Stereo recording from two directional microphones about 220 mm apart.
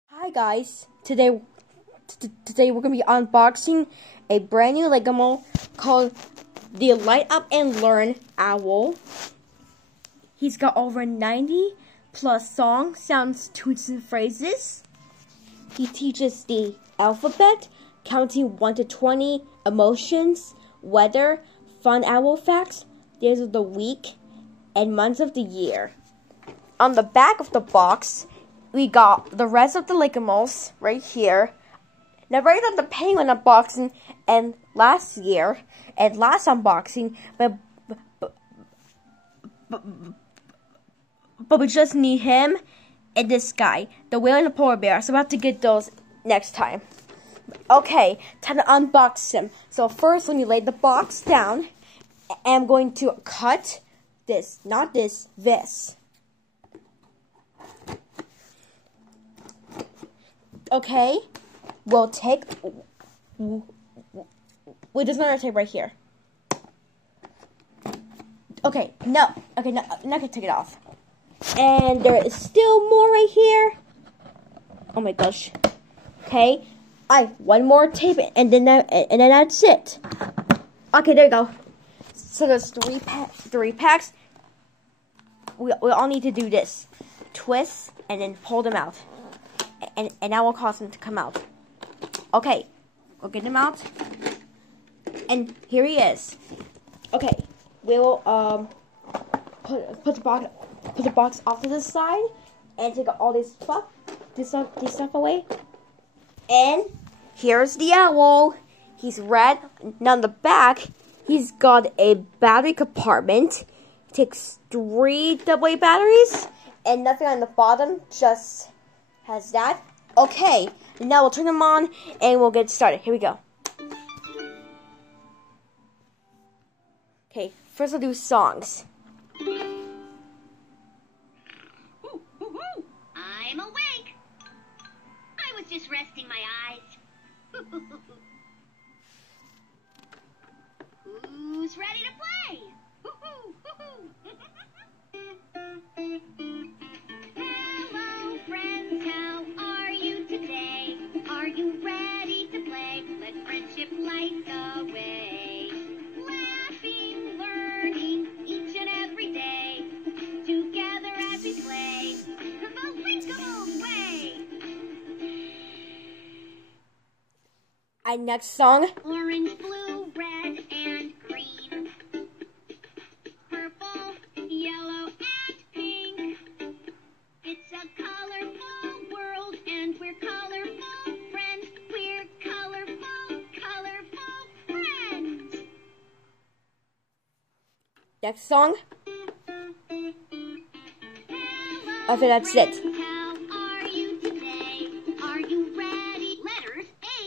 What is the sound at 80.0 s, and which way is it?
A woman's voice, 10° right (ahead or behind).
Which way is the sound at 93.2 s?
25° right (ahead or behind).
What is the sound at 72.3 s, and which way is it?
Speech, 50° right (ahead or behind).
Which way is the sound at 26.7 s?
5° left (ahead or behind).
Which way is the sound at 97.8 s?
30° left (ahead or behind).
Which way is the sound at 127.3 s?
5° right (ahead or behind).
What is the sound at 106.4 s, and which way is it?
A child's voice, 25° left (ahead or behind).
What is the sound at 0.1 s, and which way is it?
A woman's voice, 15° right (ahead or behind).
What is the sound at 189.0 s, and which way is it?
Music, 10° right (ahead or behind).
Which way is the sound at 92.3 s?
5° right (ahead or behind).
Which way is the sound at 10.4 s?
10° right (ahead or behind).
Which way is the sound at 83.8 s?
Centre (ahead or behind).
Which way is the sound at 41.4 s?
5° left (ahead or behind).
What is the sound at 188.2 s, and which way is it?
A child's voice, 25° right (ahead or behind).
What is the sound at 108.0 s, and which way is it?
A woman's voice, 15° right (ahead or behind).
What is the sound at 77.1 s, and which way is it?
A woman's voice, 20° left (ahead or behind).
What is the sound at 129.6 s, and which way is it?
Music, 10° right (ahead or behind).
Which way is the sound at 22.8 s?
25° right (ahead or behind).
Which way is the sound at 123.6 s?
15° right (ahead or behind).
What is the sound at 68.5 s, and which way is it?
A woman's voice, 15° right (ahead or behind).